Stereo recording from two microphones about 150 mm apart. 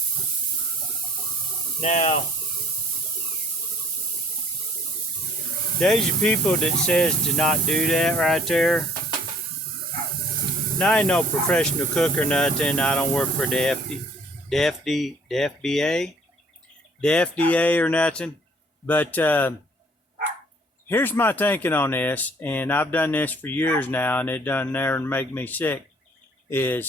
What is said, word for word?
Now, there's people that says to not do that right there. Now, I ain't no professional cook or nothing. I don't work for the F D, the F D, the F B A, the F D A or nothing. But uh, here's my thinking on this, and I've done this for years now, and it doesn't never make me sick. Is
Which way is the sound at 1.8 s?
50° left (ahead or behind).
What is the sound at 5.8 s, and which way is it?
Speech, 5° left (ahead or behind).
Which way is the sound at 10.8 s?
5° left (ahead or behind).